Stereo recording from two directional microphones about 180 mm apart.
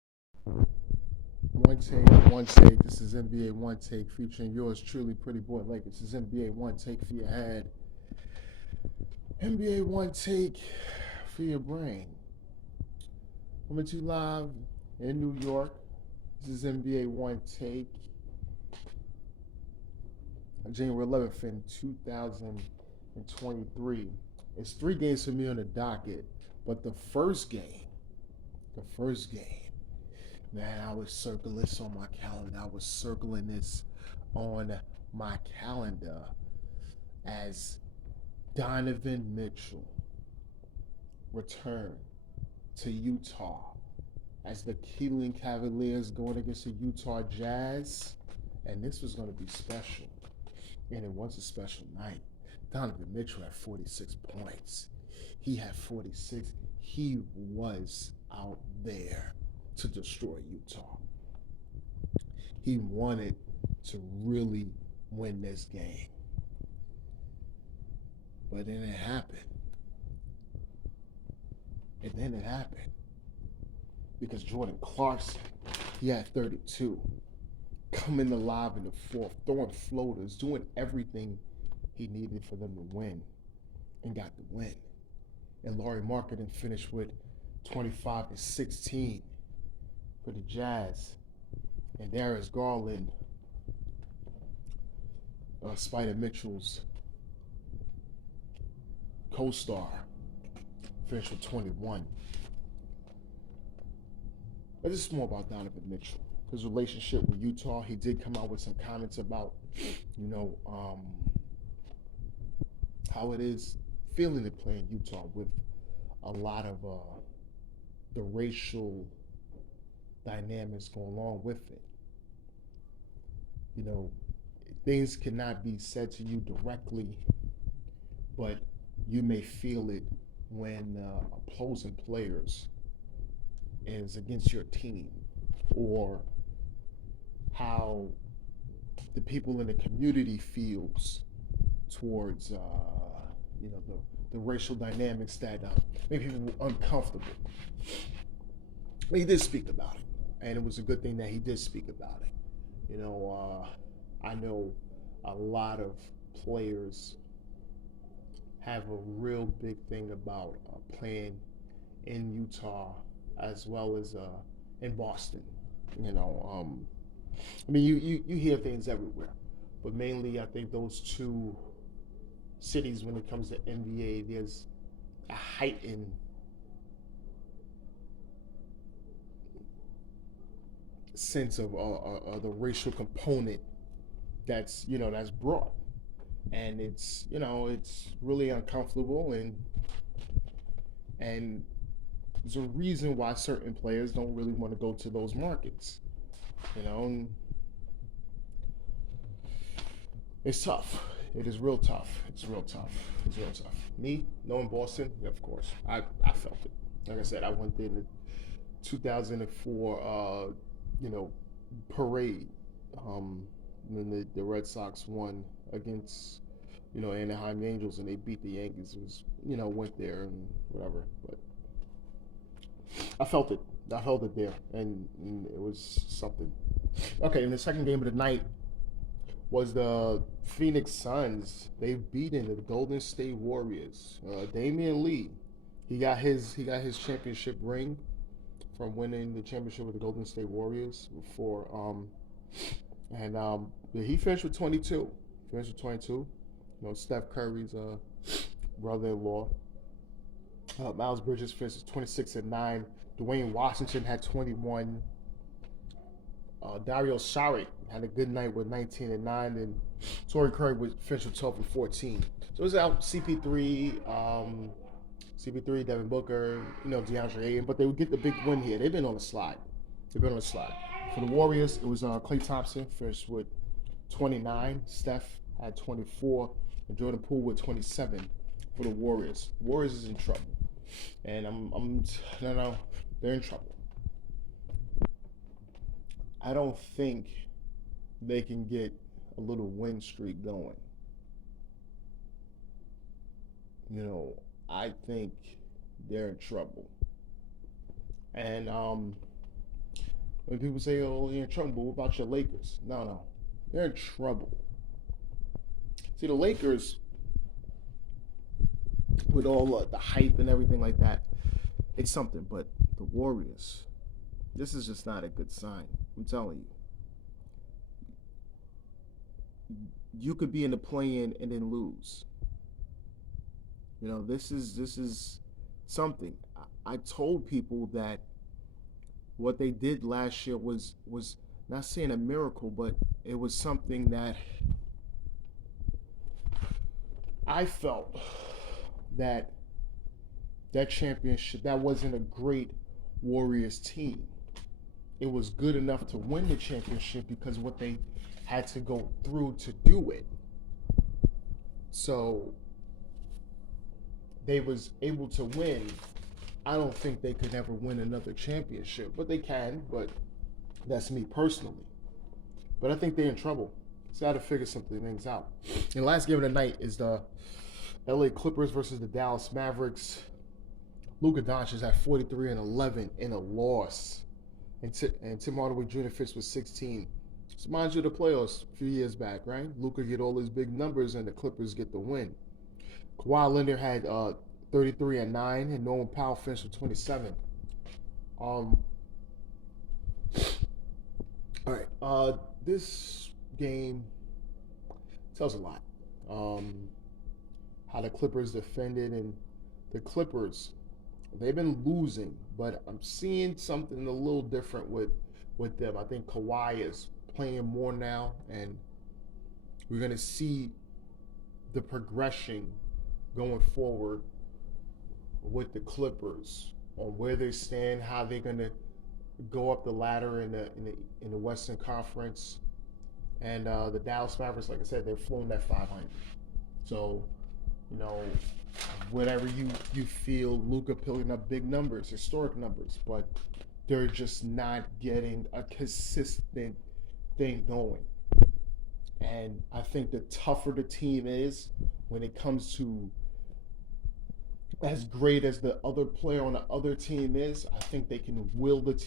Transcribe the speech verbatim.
One Take, One Take. This is N B A One Take featuring yours truly, Pretty Boy Lakers. This is N B A One Take for your head. N B A One Take for your brain. Coming to you live in New York. This is N B A One Take. January eleventh in two thousand twenty-three. It's three games for me on the docket, but the first game, the first game, man, I was circling this on my calendar. I was circling this on my calendar as Donovan Mitchell returned to Utah as the Cleveland Cavaliers going against the Utah Jazz. And this was going to be special. And it was a special night. Donovan Mitchell had forty-six points. He had forty-six. He was out there to destroy Utah. He wanted to really win this game. But then it happened. And then it happened. Because Jordan Clarkson, he had thirty-two. Coming alive in the fourth, throwing floaters, doing everything he needed for them to win. And got the win. And Lauri Markkanen finished with twenty-five and sixteen for the Jazz. And Darius Garland, uh, Spider Mitchell's co-star, finished with twenty-one. But this is more about Donovan Mitchell. His relationship with Utah, he did come out with some comments about, you know, um, how it is feeling to play in Utah with a lot of uh, the racial dynamics going along with it. You know, things cannot be said to you directly, but you may feel it when uh, opposing players is against your team, or how the people in the community feels towards, uh, you know, the, the racial dynamics that uh, make people uncomfortable. He did speak about it, and it was a good thing that he did speak about it. You know, uh, I know a lot of players have a real big thing about uh, playing in Utah as well as uh, in Boston. You know, um, I mean, you, you, you hear things everywhere, but mainly I think those two cities, when it comes to N B A, there's a heightened sense of uh, uh, uh, the racial component that's, you know, that's brought. And it's, you know, it's really uncomfortable, and and there's a reason why certain players don't really want to go to those markets. You know, and it's tough. It is real tough. It's real tough. It's real tough. Me, knowing Boston, of course, I, I felt it. Like I said, I went there in the two thousand four, uh, you know, parade um, when the, the Red Sox won against, you know, Anaheim Angels, and they beat the Yankees. It was, you know, went there and whatever, but I felt it. I felt it there, and, and it was something. Okay, and the second game of the night was the Phoenix Suns. They've beaten the Golden State Warriors. Uh, Damian Lee, he got his he got his championship ring from winning the championship with the Golden State Warriors before um, And um, he finished with twenty-two. Finished with twenty-two. You know, Steph Curry's uh, brother-in-law. Uh, Miles Bridges finished with twenty-six and nine. Dwayne Washington had twenty-one. Uh, Dario Saric had a good night with nineteen and nine, and Torrey Craig was finished with twelve and fourteen. So it was out C P three, um, C P three, Devin Booker, you know, DeAndre Ayton, but they would get the big win here. They've been on the slide. They've been on the slide. For the Warriors, it was uh, Klay Thompson finished with twenty-nine. Steph had twenty-four, and Jordan Poole with twenty-seven for the Warriors. Warriors is in trouble, and I'm, I'm, no, no, they're in trouble. I don't think they can get a little win streak going. You know, I think they're in trouble. And um, when people say, oh, you're in trouble, what about your Lakers? No, no, they're in trouble. See, the Lakers, with all uh, the hype and everything like that, it's something. But the Warriors, this is just not a good sign. I'm telling you. You could be in the play-in and then lose. You know, this is this is something. I, I told people that what they did last year was was not saying a miracle, but it was something that I felt that that championship, that wasn't a great Warriors team. It was good enough to win the championship because what they had to go through to do it. So they was able to win. I don't think they could ever win another championship, but they can, but that's me personally. But I think they're in trouble. So I got to figure some things out. And the last game of the night is the L A Clippers versus the Dallas Mavericks. Luka Doncic is at forty-three and eleven in a loss. And, T- and Tim Hardaway Junior finished with sixteen. So mind you, the playoffs a few years back, right? Luka get all his big numbers and the Clippers get the win. Kawhi Leonard had uh, thirty-three and nine, and Norman Powell finished with twenty-seven. Um. All right. Uh, this game tells a lot. Um, how the Clippers defended, and the Clippers, they've been losing, but I'm seeing something a little different with, with them. I think Kawhi is playing more now, and we're going to see the progression going forward with the Clippers on where they stand, how they're going to go up the ladder in the in the, in the Western Conference. And uh, the Dallas Mavericks, like I said, they're flown at five hundred. So, you know, whatever you, you feel, Luka pulling up big numbers, historic numbers, but they're just not getting a consistent thing going. And I think the tougher the team is when it comes to as great as the other player on the other team is, I think they can will the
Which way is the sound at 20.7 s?
20° right (ahead or behind).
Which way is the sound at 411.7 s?
40° right (ahead or behind).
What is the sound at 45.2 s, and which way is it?
Speech, 25° right (ahead or behind).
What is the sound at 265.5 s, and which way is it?
Speech, 50° right (ahead or behind).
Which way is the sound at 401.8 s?
35° right (ahead or behind).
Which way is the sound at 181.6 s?
45° right (ahead or behind).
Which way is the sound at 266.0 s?
65° right (ahead or behind).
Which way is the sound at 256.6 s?
20° right (ahead or behind).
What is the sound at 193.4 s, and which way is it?
Speech, 50° right (ahead or behind).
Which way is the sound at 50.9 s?
15° right (ahead or behind).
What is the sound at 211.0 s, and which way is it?
Speech, 30° right (ahead or behind).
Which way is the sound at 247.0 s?
25° right (ahead or behind).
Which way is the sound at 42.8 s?
30° right (ahead or behind).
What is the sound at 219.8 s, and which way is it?
A man's voice, 40° right (ahead or behind).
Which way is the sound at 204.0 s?
55° right (ahead or behind).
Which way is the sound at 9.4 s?
20° right (ahead or behind).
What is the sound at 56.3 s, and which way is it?
A man's voice, 40° right (ahead or behind).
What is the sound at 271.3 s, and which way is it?
Speech, 25° right (ahead or behind).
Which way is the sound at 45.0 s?
35° right (ahead or behind).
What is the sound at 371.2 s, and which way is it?
Speech, 30° right (ahead or behind).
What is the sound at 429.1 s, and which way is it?
A man's voice, 40° right (ahead or behind).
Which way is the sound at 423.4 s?
35° right (ahead or behind).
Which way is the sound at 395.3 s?
45° right (ahead or behind).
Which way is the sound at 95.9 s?
30° right (ahead or behind).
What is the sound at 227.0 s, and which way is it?
Speech, 25° right (ahead or behind).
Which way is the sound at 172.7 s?
50° right (ahead or behind).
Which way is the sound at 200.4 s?
50° right (ahead or behind).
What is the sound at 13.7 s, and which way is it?
Speech, 25° right (ahead or behind).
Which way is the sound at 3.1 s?
25° right (ahead or behind).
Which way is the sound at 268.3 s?
35° right (ahead or behind).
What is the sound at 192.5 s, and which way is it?
Speech, 55° right (ahead or behind).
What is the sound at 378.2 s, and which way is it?
A man's voice, 35° right (ahead or behind).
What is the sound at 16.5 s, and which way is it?
Speech, 30° right (ahead or behind).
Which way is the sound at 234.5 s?
20° right (ahead or behind).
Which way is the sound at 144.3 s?
55° right (ahead or behind).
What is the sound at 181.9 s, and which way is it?
Speech, 35° right (ahead or behind).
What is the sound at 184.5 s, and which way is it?
Speech, 40° right (ahead or behind).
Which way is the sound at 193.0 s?
40° right (ahead or behind).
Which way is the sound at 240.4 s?
20° right (ahead or behind).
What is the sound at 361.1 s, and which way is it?
Speech, 30° right (ahead or behind).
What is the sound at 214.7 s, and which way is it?
Speech, 25° right (ahead or behind).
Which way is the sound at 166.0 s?
25° right (ahead or behind).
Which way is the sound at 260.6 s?
35° right (ahead or behind).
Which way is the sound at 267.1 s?
40° right (ahead or behind).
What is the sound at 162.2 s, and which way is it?
A man's voice, 50° right (ahead or behind).